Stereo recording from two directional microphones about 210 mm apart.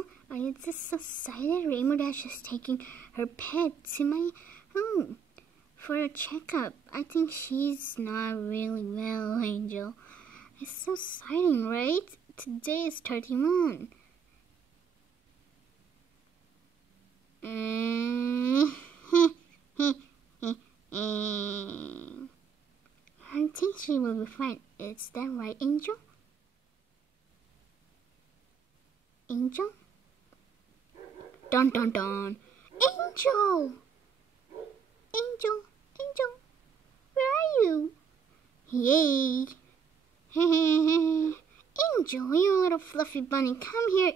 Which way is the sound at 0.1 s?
5° left (ahead or behind).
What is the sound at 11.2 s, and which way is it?
Speech, 10° left (ahead or behind).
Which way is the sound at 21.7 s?
5° left (ahead or behind).